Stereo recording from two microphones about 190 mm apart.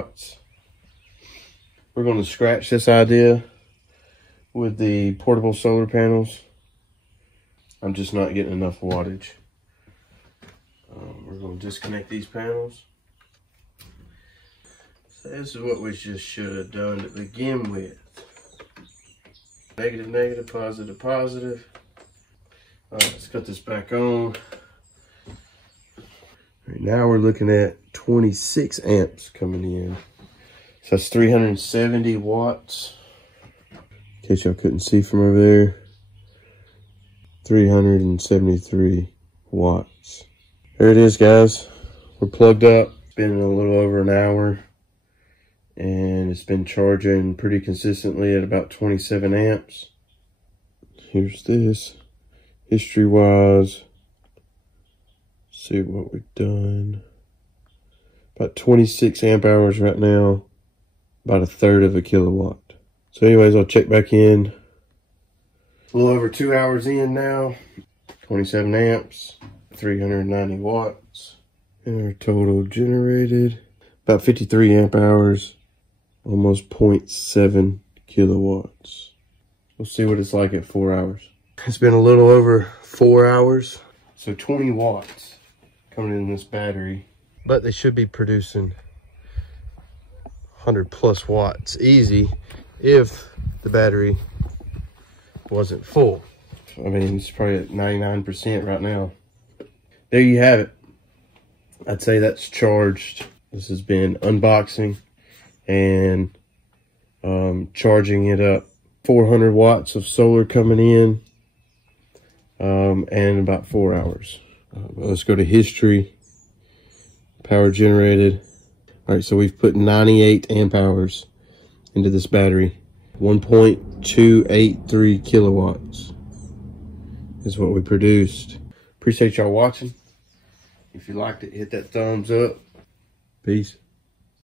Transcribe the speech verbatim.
We're going to scratch this idea with the portable solar panels. I'm just not getting enough wattage. Um, we're going to disconnect these panels. So this is what we just should have done to begin with. Negative, negative, positive, positive. All right, let's cut this back on. Right, now we're looking at twenty-six amps coming in. So that's three hundred seventy watts. In case y'all couldn't see from over there. three hundred seventy-three watts. There it is, guys. We're plugged up. It's been a little over an hour. And it's been charging pretty consistently at about twenty-seven amps. Here's this. History wise. See what we've done. About twenty-six amp hours right now. About a third of a kilowatt. So anyways, I'll check back in. A little over two hours in now. twenty-seven amps. three hundred ninety watts. And our total generated. About fifty-three amp hours. Almost zero point seven kilowatts. We'll see what it's like at four hours. It's been a little over four hours. So twenty watts coming in this battery. But they should be producing one hundred plus watts easy if the battery wasn't full. I mean, it's probably at ninety-nine percent right now. There you have it. I'd say that's charged. This has been unboxing and um, charging it up. four hundred watts of solar coming in um, and about four hours. Uh, let's go to history. Power generated. All right, so we've put ninety-eight amp hours into this battery. one point two eight three kilowatts is what we produced. Appreciate y'all watching. If you liked it, hit that thumbs up. Peace.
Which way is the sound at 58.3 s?
35° left (ahead or behind).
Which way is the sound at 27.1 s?
55° right (ahead or behind).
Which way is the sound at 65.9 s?
55° left (ahead or behind).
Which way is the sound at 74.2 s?
30° left (ahead or behind).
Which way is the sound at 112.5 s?
45° left (ahead or behind).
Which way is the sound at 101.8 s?
55° left (ahead or behind).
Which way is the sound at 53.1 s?
35° left (ahead or behind).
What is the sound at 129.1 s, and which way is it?
Speech, 50° left (ahead or behind).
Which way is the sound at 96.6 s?
55° left (ahead or behind).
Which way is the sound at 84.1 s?
45° left (ahead or behind).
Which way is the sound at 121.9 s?
30° left (ahead or behind).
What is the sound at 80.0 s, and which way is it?
Speech, 45° left (ahead or behind).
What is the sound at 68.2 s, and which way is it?
Speech, 50° left (ahead or behind).